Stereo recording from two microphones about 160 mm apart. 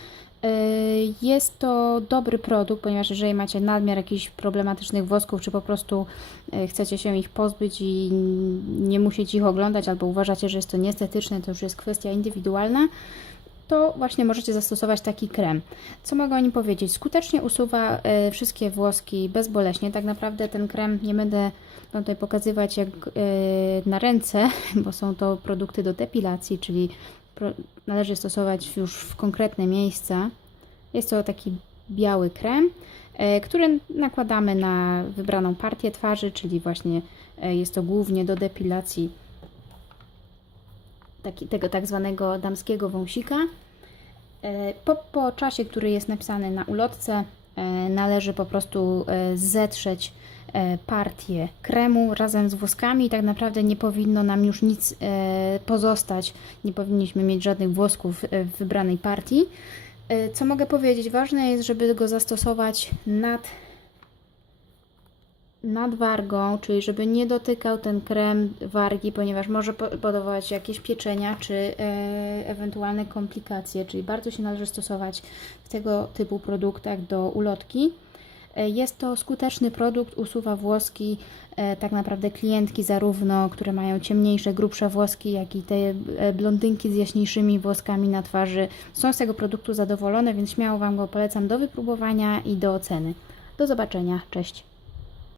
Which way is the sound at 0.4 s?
35° left (ahead or behind).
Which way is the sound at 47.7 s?
40° left (ahead or behind).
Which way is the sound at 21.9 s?
40° left (ahead or behind).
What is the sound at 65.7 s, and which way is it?
Speech, 40° left (ahead or behind).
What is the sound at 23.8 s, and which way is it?
Speech, 40° left (ahead or behind).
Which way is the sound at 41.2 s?
40° left (ahead or behind).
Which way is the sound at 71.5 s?
45° left (ahead or behind).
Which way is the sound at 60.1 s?
65° left (ahead or behind).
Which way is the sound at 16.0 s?
40° left (ahead or behind).